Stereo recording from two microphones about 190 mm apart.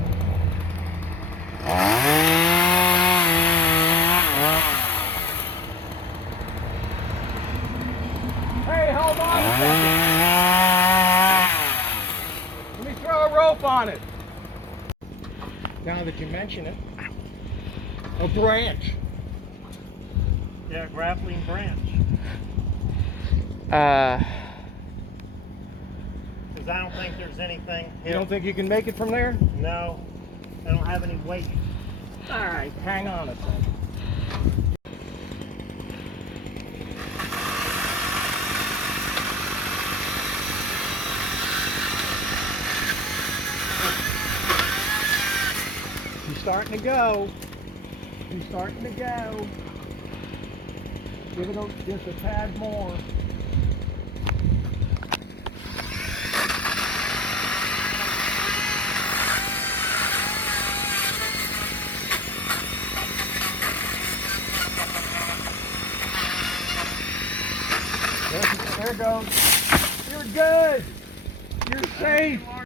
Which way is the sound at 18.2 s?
65° left (ahead or behind).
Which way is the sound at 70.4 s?
20° left (ahead or behind).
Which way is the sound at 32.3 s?
15° left (ahead or behind).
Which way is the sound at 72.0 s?
45° left (ahead or behind).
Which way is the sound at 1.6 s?
5° left (ahead or behind).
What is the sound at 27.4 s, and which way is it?
Speech, 55° left (ahead or behind).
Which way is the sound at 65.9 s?
10° left (ahead or behind).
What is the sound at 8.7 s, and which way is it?
Chainsaw, 10° left (ahead or behind).